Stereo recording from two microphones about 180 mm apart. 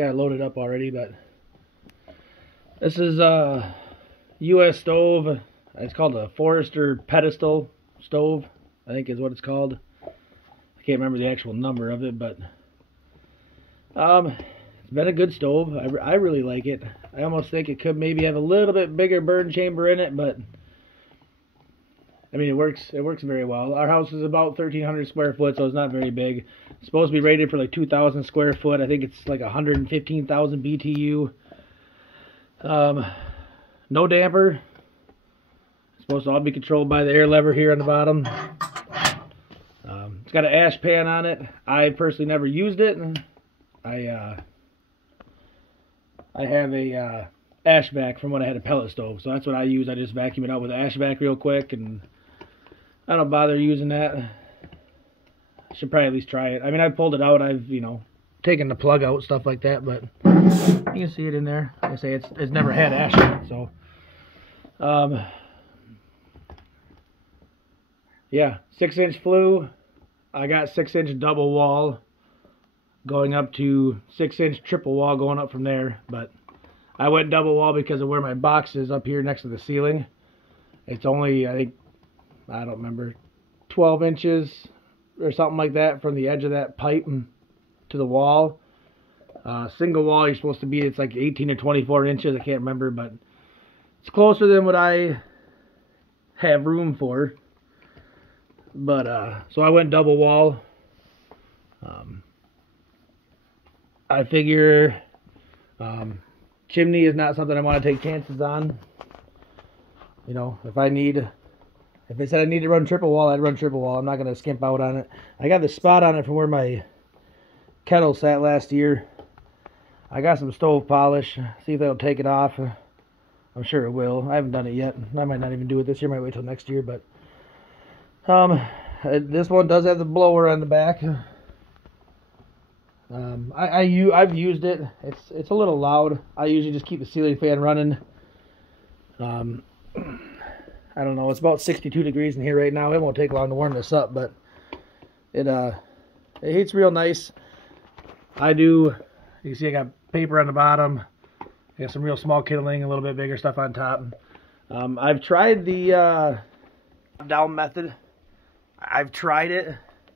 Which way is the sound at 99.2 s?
55° right (ahead or behind).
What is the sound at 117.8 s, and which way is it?
A man's voice, 35° right (ahead or behind).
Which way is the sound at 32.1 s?
35° right (ahead or behind).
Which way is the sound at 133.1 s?
25° right (ahead or behind).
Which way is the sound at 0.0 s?
50° right (ahead or behind).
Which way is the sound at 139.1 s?
35° right (ahead or behind).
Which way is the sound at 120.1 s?
35° right (ahead or behind).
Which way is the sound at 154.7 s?
35° right (ahead or behind).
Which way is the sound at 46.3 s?
30° right (ahead or behind).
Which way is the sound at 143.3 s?
35° right (ahead or behind).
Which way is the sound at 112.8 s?
25° right (ahead or behind).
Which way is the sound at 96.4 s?
25° right (ahead or behind).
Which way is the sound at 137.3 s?
25° right (ahead or behind).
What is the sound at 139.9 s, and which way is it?
Speech, 55° right (ahead or behind).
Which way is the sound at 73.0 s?
35° right (ahead or behind).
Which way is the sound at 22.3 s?
55° right (ahead or behind).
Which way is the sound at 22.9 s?
55° right (ahead or behind).